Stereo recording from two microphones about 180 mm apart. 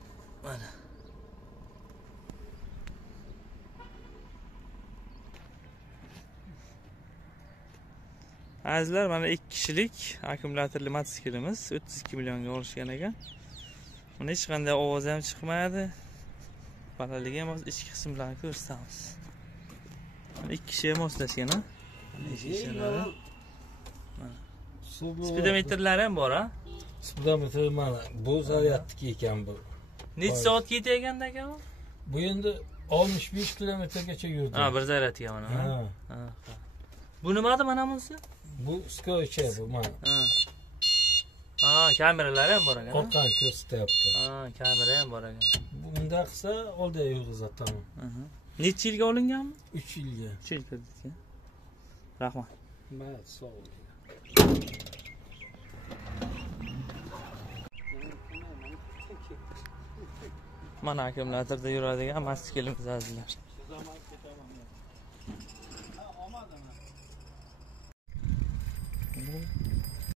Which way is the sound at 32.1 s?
65° left (ahead or behind).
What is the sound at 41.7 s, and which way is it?
Speech, centre (ahead or behind).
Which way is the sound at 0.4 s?
Centre (ahead or behind).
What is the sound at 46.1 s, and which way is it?
Speech, 60° left (ahead or behind).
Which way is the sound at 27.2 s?
80° left.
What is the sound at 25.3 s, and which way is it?
Speech, centre (ahead or behind).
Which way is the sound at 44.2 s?
5° right (ahead or behind).